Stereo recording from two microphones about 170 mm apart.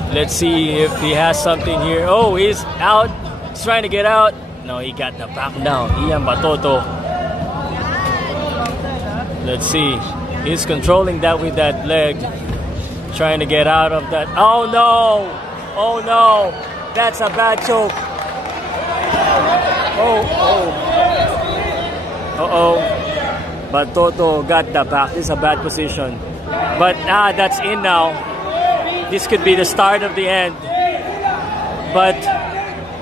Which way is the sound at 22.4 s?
10° right (ahead or behind).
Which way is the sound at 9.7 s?
10° right (ahead or behind).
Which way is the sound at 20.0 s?
25° right (ahead or behind).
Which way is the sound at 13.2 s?
5° right (ahead or behind).